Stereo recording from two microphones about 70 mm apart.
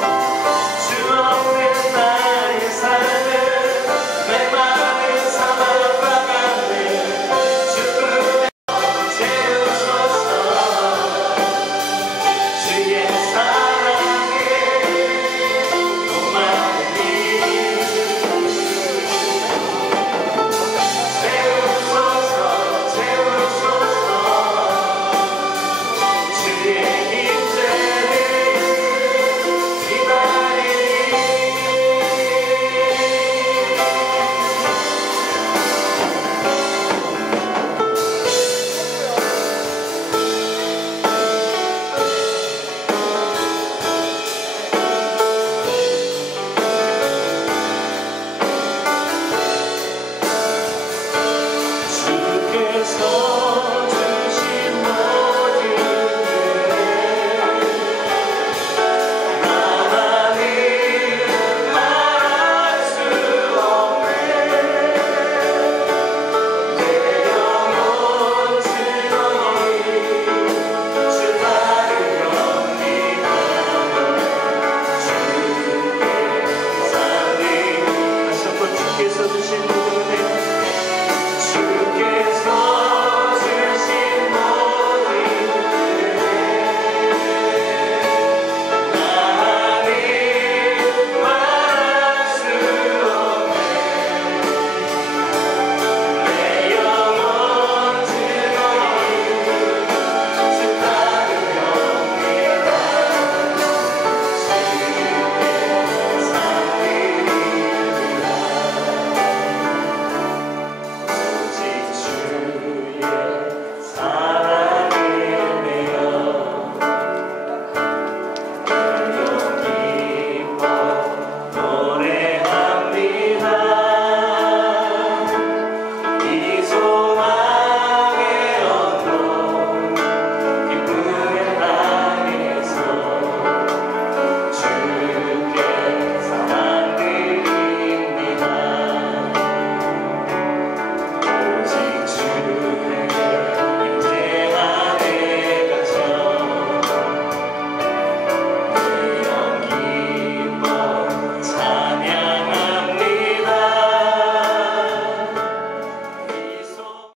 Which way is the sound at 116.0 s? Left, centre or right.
Centre.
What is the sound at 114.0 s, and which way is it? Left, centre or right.
Music, centre.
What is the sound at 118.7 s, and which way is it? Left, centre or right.
Music, centre.